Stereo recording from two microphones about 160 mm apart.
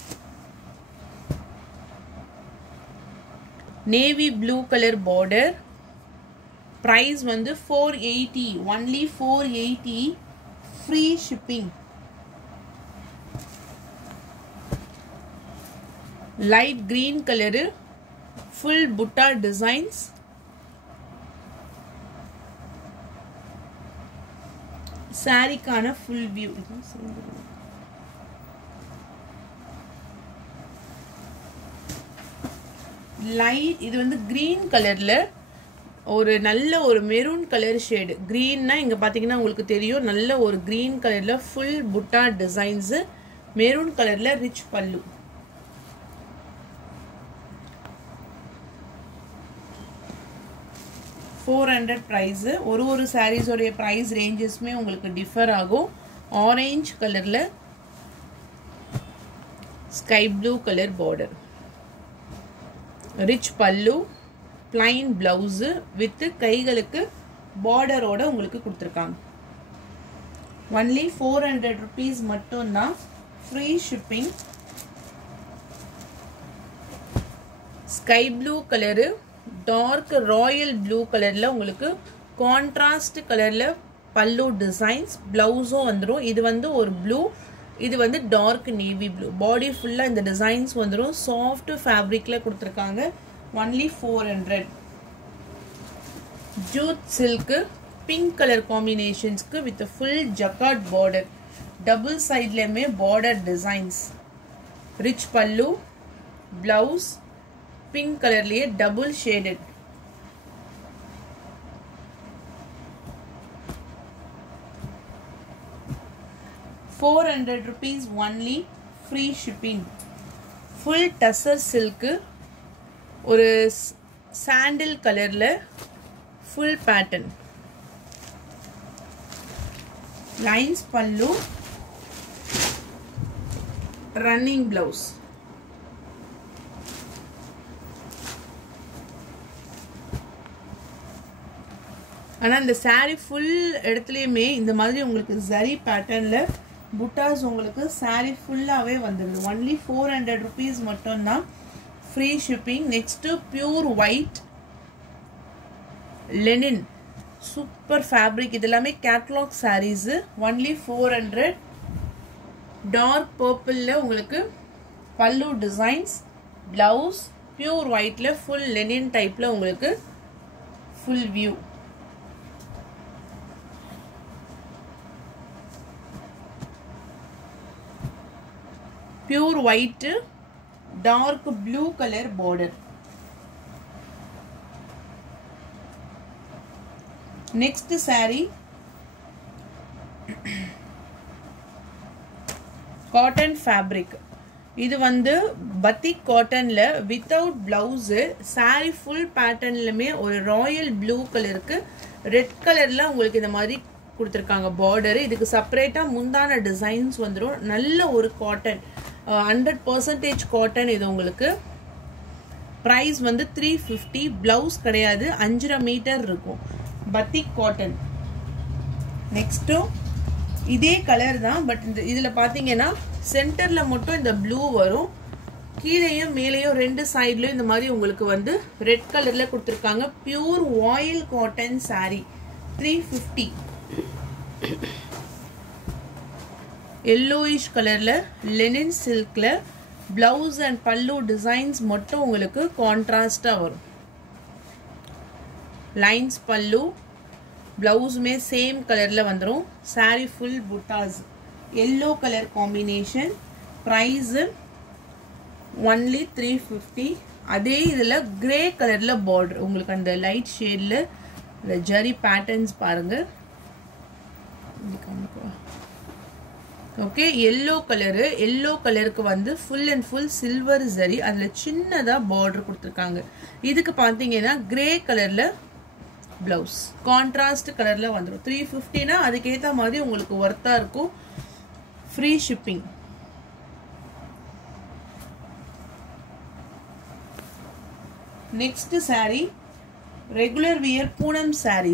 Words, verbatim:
navy blue color border. Price வந்து four eighty, only four eighty, free shipping. Light green color, full butta designs. Saree kana full view. Light, இது வந்து green colorல ஒரு நல்ல ஒரு maroon colour shade. greenனா இங்க பாத்தீங்கன்னா உங்களுக்கு தெரியும், நல்ல ஒரு green கலர்ல full butta designs, மெரூன் கலர்ல rich pallu. four hundred price. ஒரு ஒரு sarees உடைய price rangesமே உங்களுக்கு differ ஆகும். orange கலர்ல sky blue color border, rich pallu, plain blouse with கைகளுக்கு border ஓட உங்களுக்கு கொடுத்திருக்காங்க. only four hundred rupees மட்டும் தான், free shipping. sky blue color, dark royal blue colorல உங்களுக்கு contrast colorல pallu designs, blouse வந்துரும். இது வந்து ஒரு blue, இது வந்து dark navy blue. body full இந்த designs வந்துரும். soft fabricல கொடுத்திருக்காங்க. only four hundred. jute silk pink color combinations with a full jacquard border, double side leme border designs, rich pallu, blouse pink color liye double shaded. four hundred rupees only, free shipping. full tussar silk, ஒரு sandal colorல full pattern, lines pallu, running blouse. ஆனா இந்த saree full இடத்துலயுமே இந்த மாதிரி உங்களுக்கு zari patternல buttas உங்களுக்கு saree full-ஆவே வந்துருது. only four hundred rupees மட்டும் தான், free shipping. next pure white linen, super fabric. இதெல்லாமே catalog sarees, only four hundred. dark purple ல உங்களுக்கு pallu designs, blouse pure white ல full linen type ல உங்களுக்கு full view. pure white, dark blue color border. next saree cotton fabric. இது வந்து batik cotton ல without blouse, saree full pattern லமே ஒரு royal blue கலருக்கு red கலர்ல உங்களுக்கு இந்த மாதிரி கொடுத்திருக்காங்க border. இதுக்கு செப்பரேட்டா முந்தான டிசைன்ஸ் வந்துரும். நல்ல ஒரு காட்டன், hundred percent cotton. இது உங்களுக்கு price வந்து three fifty. blouse கிடையாது, அஞ்சரை மீட்டர் இருக்கும். batik cotton. next இதே கலர் தான், பட் இந்த இதுல பாத்தீங்கன்னா சென்டர்ல மட்டும் இந்த ப்ளூ வரும், கீழேயும் மேலேயும் ரெண்டு சைடுலயும் இந்த மாதிரி உங்களுக்கு வந்து ரெட் கலர்ல கொடுத்திருக்காங்க. பியூர் வாயில் cotton saree, three fifty. yellowish கலர்ல linen silkல blouse and pallu designs மட்டும் உங்களுக்கு கான்ட்ராஸ்டா வரும். lines pallu, blouse में same கலர்ல வந்துரும். saree full buttas, yellow color combination. price only three fifty. அதே இதுல grey கலர்ல border, உங்களுக்கு அந்த light shadeல இந்த ஜரி patterns பாருங்க. ஓகே, yellow color, yellow கலருக்கு வந்து full and full silver zari, அதுல சின்னதா border கொடுத்திருக்காங்க. இதுக்கு பாத்தீங்கன்னா grey கலர்ல blouse, contrast கலர்ல வந்துரும். three fifty னா அதுக்கு ஏத்த மாதிரி உங்களுக்கு வர்த்தா இருக்கும். free shipping. next saree regular wear Poonam saree.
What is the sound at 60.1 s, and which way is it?
A woman's voice, 50° right (ahead or behind).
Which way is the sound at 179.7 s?
55° right (ahead or behind).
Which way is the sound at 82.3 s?
65° right (ahead or behind).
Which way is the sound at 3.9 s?
55° right (ahead or behind).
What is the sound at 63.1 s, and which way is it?
A woman's voice, 50° right (ahead or behind).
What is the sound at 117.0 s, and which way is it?
A woman's voice, 70° right (ahead or behind).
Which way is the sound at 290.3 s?
60° right (ahead or behind).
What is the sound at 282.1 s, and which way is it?
A woman's voice, 45° right (ahead or behind).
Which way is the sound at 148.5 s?
70° right (ahead or behind).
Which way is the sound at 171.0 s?
70° right (ahead or behind).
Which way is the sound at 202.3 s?
65° right (ahead or behind).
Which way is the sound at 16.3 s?
50° right (ahead or behind).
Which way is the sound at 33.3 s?
60° right (ahead or behind).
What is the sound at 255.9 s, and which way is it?
A woman's voice, 90° right.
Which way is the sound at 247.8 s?
65° right (ahead or behind).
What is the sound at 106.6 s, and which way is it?
A woman's voice, 65° right (ahead or behind).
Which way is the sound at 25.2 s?
55° right (ahead or behind).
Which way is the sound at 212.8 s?
55° right (ahead or behind).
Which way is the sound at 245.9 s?
65° right (ahead or behind).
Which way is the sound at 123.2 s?
55° right (ahead or behind).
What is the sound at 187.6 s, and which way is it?
A woman's voice, 60° right (ahead or behind).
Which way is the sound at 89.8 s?
65° right (ahead or behind).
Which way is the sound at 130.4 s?
75° right (ahead or behind).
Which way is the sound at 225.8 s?
75° right (ahead or behind).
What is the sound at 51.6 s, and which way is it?
A woman's voice, 65° right (ahead or behind).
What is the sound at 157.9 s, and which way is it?
A woman's voice, 50° right (ahead or behind).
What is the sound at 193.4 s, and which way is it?
A woman's voice, 50° right (ahead or behind).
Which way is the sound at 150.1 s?
65° right (ahead or behind).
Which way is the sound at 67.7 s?
60° right (ahead or behind).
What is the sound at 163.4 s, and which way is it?
Speech, 90° right.